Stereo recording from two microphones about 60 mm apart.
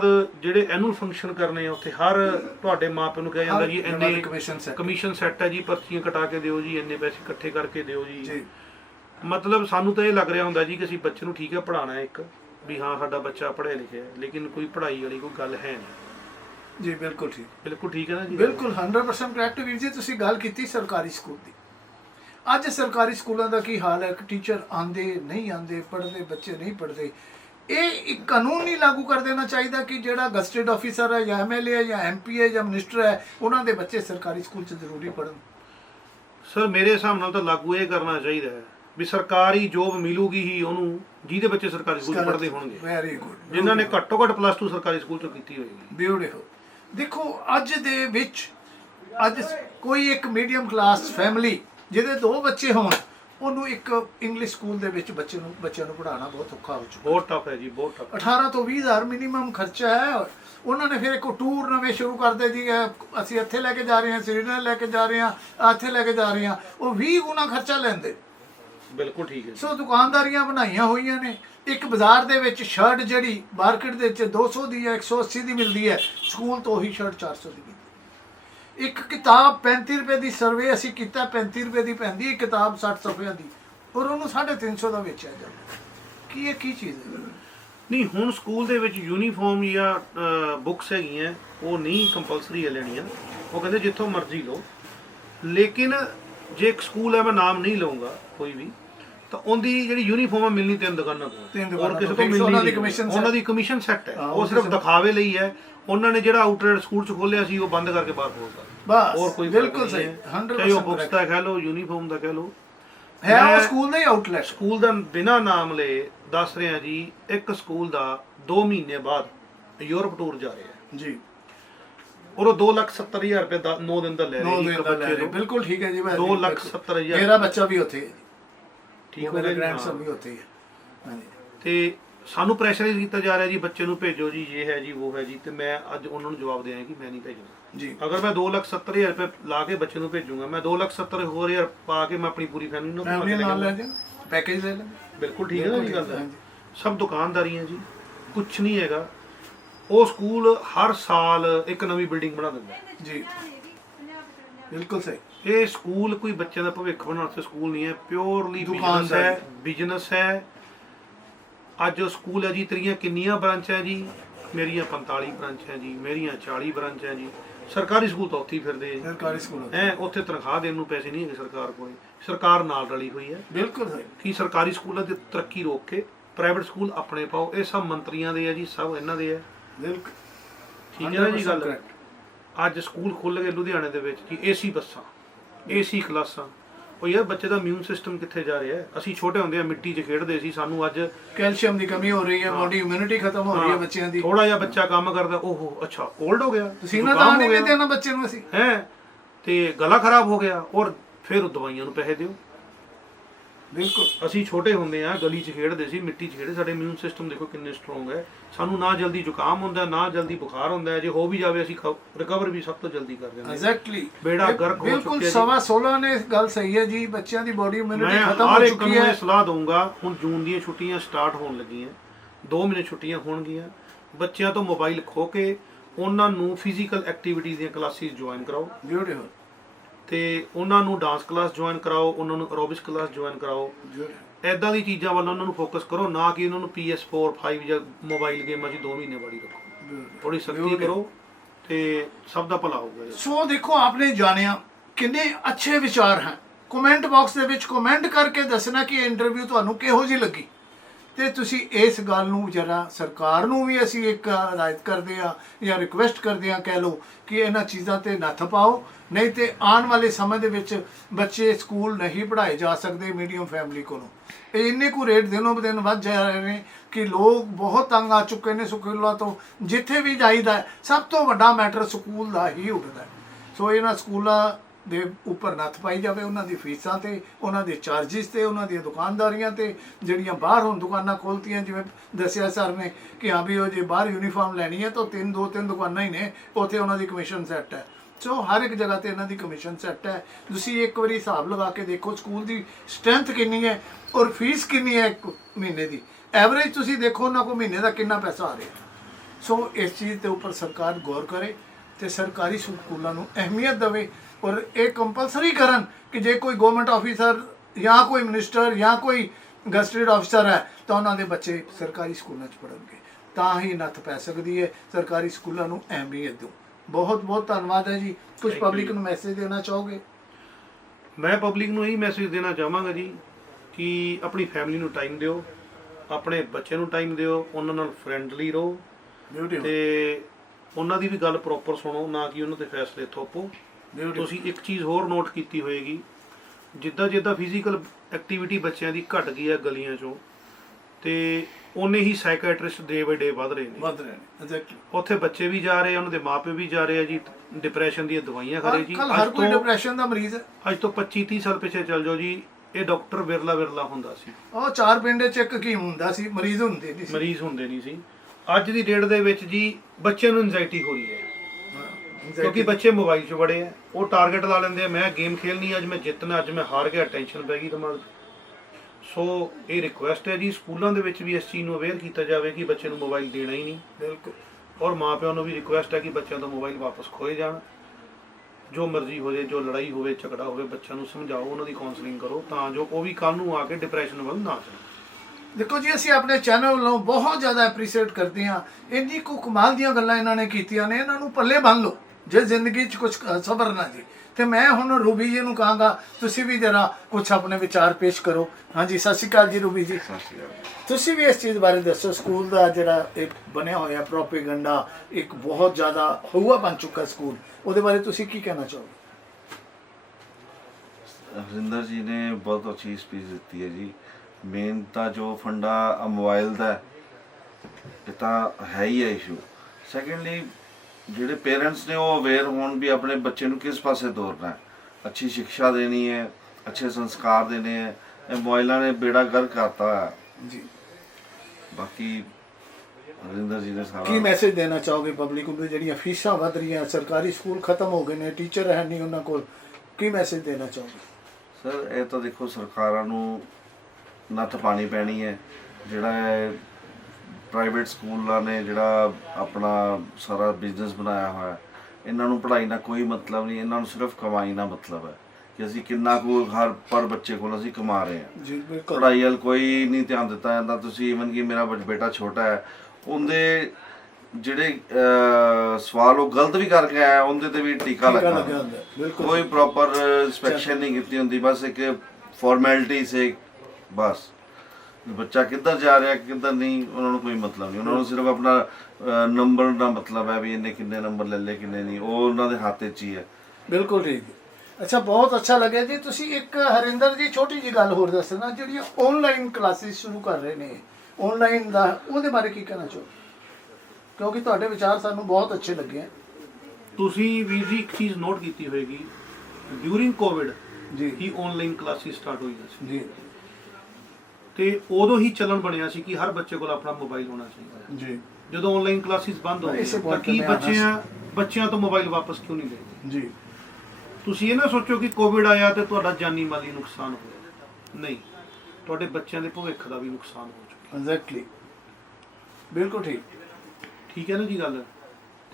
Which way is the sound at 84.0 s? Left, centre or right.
Centre.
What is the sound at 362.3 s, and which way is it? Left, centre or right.
A man's voice, centre.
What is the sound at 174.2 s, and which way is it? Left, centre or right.
Speech, centre.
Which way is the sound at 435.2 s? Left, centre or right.
Left.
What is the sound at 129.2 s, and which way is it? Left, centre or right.
A man's voice, centre.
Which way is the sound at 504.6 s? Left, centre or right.
Centre.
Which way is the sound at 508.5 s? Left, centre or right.
Centre.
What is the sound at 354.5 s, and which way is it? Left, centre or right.
Speech, centre.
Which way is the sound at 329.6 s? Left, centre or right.
Centre.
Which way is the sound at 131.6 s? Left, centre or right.
Centre.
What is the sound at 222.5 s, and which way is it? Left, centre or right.
Speech, centre.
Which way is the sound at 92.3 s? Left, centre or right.
Centre.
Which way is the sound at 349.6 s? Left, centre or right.
Centre.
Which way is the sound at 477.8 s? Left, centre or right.
Centre.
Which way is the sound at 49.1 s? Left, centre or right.
Centre.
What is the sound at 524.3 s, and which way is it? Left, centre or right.
Speech, centre.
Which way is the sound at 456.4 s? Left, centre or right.
Centre.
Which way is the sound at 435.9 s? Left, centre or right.
Left.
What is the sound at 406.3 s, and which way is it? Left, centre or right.
Speech, left.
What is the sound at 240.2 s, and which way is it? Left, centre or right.
Speech, centre.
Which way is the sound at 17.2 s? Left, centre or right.
Centre.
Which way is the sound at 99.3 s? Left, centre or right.
Centre.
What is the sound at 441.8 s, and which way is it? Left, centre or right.
Speech, centre.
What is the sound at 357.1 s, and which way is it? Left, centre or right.
Speech, centre.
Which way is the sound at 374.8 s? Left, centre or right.
Centre.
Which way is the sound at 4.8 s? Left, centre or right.
Centre.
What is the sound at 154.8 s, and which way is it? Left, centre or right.
Speech, centre.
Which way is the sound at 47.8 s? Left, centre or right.
Centre.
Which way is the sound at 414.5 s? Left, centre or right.
Centre.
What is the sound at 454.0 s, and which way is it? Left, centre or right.
Speech, centre.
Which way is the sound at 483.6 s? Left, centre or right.
Left.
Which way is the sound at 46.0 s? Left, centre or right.
Centre.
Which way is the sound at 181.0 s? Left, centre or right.
Centre.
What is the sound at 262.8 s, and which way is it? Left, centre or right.
Speech, centre.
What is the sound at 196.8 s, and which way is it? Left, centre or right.
A man's voice, centre.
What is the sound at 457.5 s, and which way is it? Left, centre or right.
Speech, centre.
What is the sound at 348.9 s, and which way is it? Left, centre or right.
Speech, centre.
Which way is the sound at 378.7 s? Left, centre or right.
Centre.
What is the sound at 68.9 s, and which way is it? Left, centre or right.
Speech, centre.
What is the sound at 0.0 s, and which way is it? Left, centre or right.
A man's voice, centre.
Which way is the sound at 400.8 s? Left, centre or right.
Left.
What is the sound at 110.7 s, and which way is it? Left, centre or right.
Speech, centre.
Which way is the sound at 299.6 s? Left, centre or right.
Centre.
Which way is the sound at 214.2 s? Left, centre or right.
Centre.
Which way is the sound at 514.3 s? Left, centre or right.
Centre.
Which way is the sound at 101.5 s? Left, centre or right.
Centre.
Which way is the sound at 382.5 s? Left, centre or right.
Centre.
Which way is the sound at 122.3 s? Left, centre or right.
Centre.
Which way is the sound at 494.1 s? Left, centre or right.
Centre.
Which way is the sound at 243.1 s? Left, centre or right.
Centre.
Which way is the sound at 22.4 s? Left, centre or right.
Centre.